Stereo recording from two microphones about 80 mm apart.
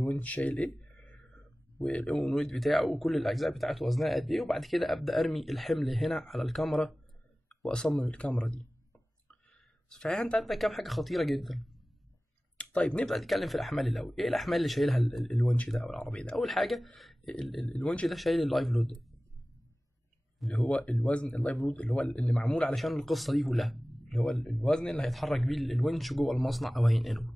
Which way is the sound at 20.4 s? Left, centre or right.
Centre.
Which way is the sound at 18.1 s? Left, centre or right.
Centre.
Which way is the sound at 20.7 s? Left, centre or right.
Centre.